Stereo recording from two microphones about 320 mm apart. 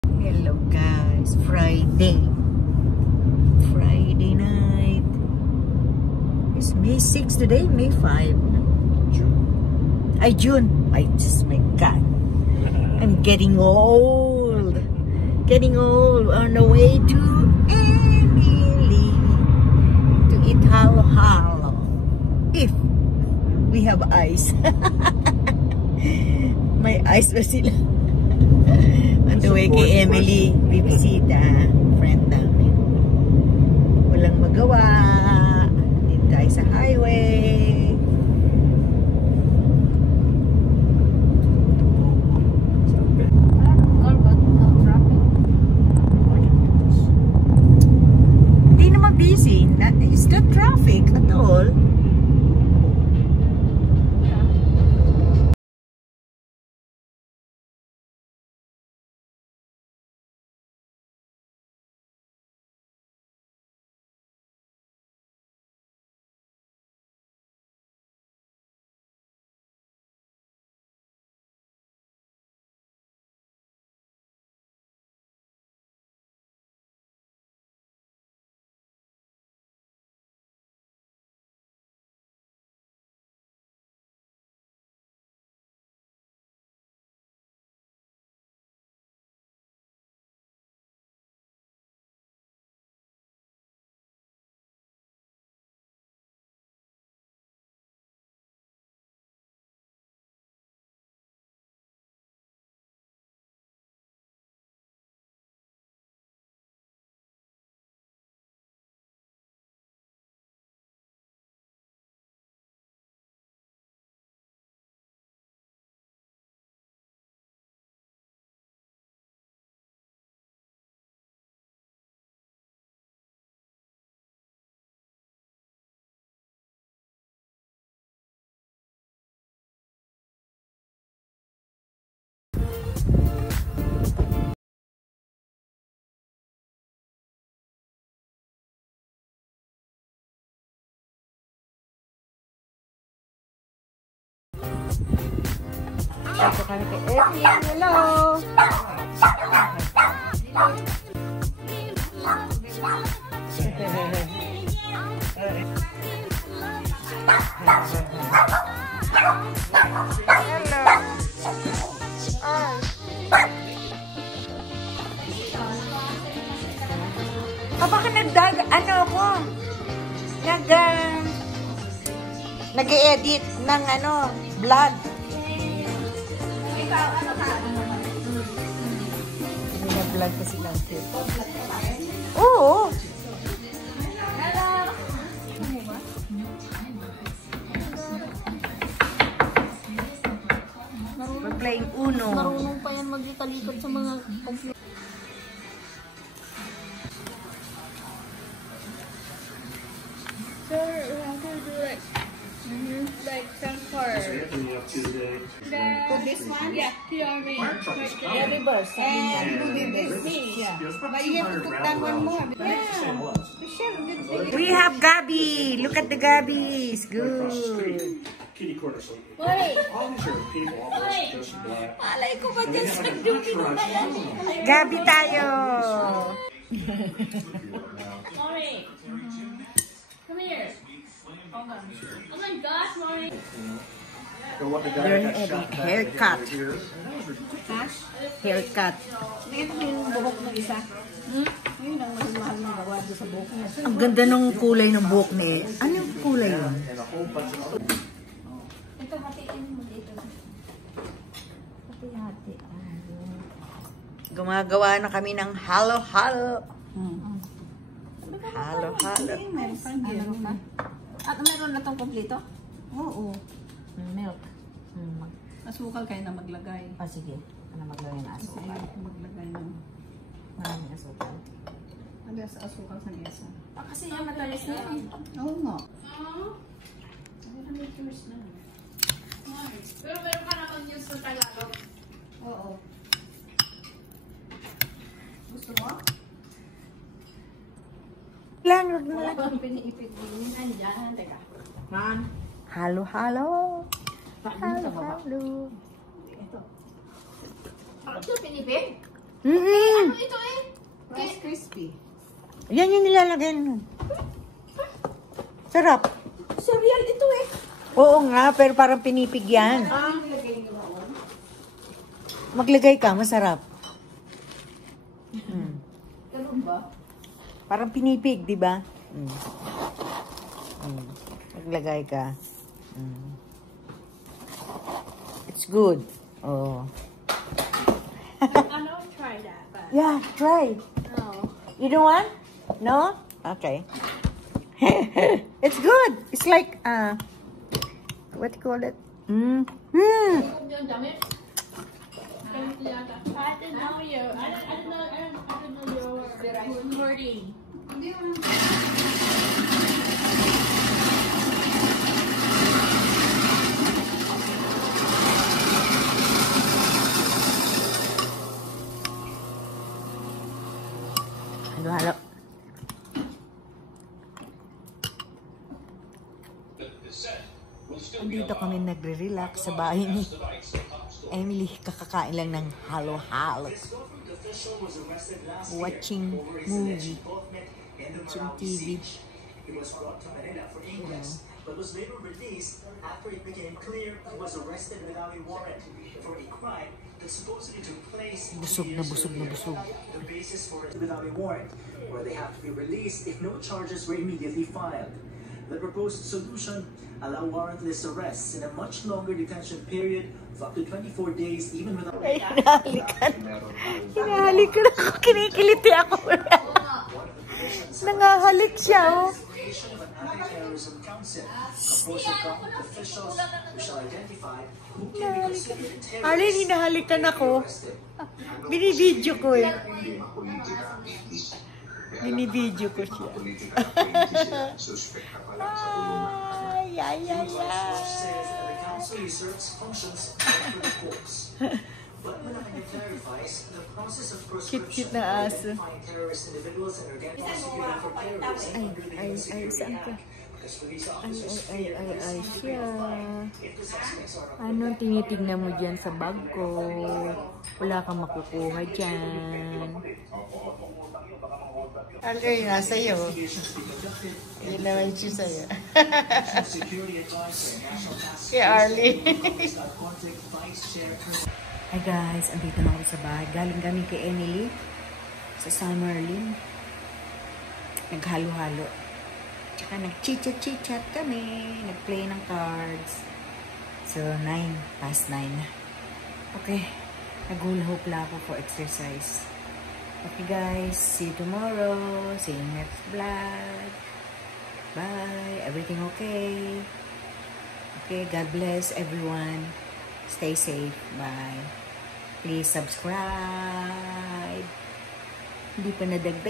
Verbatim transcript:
Hello guys, Friday. Friday night. It's May sixth today, May fifth. June. Ay, June. I just, my God. I'm getting old. Getting old on the way to Emily to eat halo halo. If we have ice. May ice ba sila? On the way kay Emily, bibisita, friend namin. Walang magawa. Dito tayo sa highway. Hindi naman busy. It's not traffic at all. Ito kami kay Emily. Hello! Ah, baka nagdag, ano ako? Nag, uh, nag-e-edit ng ano, vlog. Nag-vlog kasi lang kit. Oo. We're playing Uno. Marunong pa yan magtalikod sa mga computer. So, we have to do like, mm-hmm, like transfer. Put this one? Yeah, P R V. Yeah, reverse. And do this thing. Yeah. But you have to put that one more. Yeah. We have Gabi. Look at the Gabis. Good. Kitty corner sleep. Wait. All these are people, all this just black. Alay ko ba dyan sa duty ko na yan? Gabi tayo. Maury. Come here. Hold on. Oh my gosh, Maury. They're having haircut. Haircut. Nakita mo yung buhok ng isa? Hmm? Yun ang mahal ng gawa sa buhok niya. Ang ganda ng kulay ng buhok niya. Ano yung kulay yun? Ito, hatiin mo dito. Hati-hati. Gumagawa na kami ng halo-halo. Hmm. Halo-halo. Meron pa. At meron na itong kompleto? Oo. Milk. Hmm. Asukal kayo na maglagay. Ah, sige. Ano maglagay na asukal? Sige, maglagay ng maraming asukal. Ano sa asukal sa mesa? Ah, kasi yung matalis na yun. Oo nga. Ano na may tours na? Pero meron ka naman yun sa Tagalog. Oo. Gusto mo? Lan, wag na lang. Wala kang piniipit din. Nandiyan. Teka. Man. Halo-halo. Halo-halo. Ito. Ano ito pinipit? Mm-hmm. Ano ito eh? Rice crispy. Yan yung nilalagay nun. Sarap. Cereal ito eh. Oo nga, pero parang pinipig yan. Ah, maglagay ka, masarap. Hmm. Ganun ba? Parang pinipig, di ba? Hmm. Hmm. Maglagay ka. Hmm. It's good. Oh. I don't try that. But... Yeah, try. No. You don't want? No? Okay. It's good. It's like, uh, what do you call it? Mm. Mm. I didn't know you. I didn't, I didn't know. I didn't, I didn't know you were recording. Halo-halo. Dito kami nagre-relax sa bahay ni Emily. Kakakain lang ng halo-halo. Watching movie. Watching T V. But was later released after it became clear he was arrested without a warrant for a crime that supposedly took place busog na busog na busog. The basis for it without a warrant, where they have to be released if no charges were immediately filed. The proposed solution allow warrantless arrests in a much longer detention period of up to twenty-four days, even without. Ay, hinahalikan. Hinahalikan ako. Kinikiliti ako. Nangahalik siya, oh. Anti-terrorism council, composed of government officials who shall identify who can be considered terrorists. Alin, hinahalikan ako. Binibidyo ko eh. Binibidyo ko siya. Ay, ay, ay, ay. The council usurps functions of the courts. But Malacanang clarifies the process of proscription of identifying terrorist individuals and organ prosecuting for terrorism under the Human Security Act. Because police officers fear that this will be verified if the suspects are not. Anong tinitignan mo dyan sa bag ko? Wala kang makukuha dyan. Okay, nasa iyo. Yun naman siya sa'yo. Kay Arlie. Hi guys, andito na ako sa bahay. Galing kami kay Emily sa Summerlin. Naghalo-halo. Tsaka nag-chit-chat-chit-chat kami. Nag-play ng cards. So, nine. Past nine. Okay. Nag-hula-hoop lang ako for exercise. Okay guys, see you tomorrow. See you next vlog. Bye. Everything okay? Okay, God bless everyone. Stay safe. Bye. Please subscribe. Hindi pa nadagdag.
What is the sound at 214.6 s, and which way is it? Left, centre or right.
A man's voice, centre.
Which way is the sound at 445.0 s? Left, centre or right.
Centre.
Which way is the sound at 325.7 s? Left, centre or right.
Centre.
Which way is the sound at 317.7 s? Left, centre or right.
Centre.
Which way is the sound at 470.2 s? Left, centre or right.
Centre.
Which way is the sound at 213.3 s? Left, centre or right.
Right.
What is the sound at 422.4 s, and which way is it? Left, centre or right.
Speech, centre.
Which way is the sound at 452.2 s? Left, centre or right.
Centre.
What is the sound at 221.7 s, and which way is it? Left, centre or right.
Speech, left.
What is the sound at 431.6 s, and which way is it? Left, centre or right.
Speech, centre.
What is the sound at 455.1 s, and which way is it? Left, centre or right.
A woman's voice, centre.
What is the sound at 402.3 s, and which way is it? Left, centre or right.
A woman's voice, centre.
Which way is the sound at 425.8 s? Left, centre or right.
Centre.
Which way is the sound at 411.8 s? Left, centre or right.
Centre.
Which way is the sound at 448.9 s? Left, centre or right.
Centre.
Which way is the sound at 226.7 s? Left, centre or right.
Right.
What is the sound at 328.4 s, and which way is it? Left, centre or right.
A woman's voice, centre.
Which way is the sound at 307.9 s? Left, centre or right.
Centre.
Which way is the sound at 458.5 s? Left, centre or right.
Centre.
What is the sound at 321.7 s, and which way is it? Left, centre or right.
A woman's voice, centre.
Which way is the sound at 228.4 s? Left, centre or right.
Right.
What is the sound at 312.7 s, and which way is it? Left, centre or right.
A woman's voice, centre.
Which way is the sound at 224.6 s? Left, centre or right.
Centre.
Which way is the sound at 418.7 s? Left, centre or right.
Centre.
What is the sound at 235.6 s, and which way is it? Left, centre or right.
A man's voice, centre.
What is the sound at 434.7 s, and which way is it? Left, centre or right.
Speech, centre.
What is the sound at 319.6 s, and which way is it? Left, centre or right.
Wood, centre.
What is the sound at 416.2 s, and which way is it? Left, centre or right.
Speech, centre.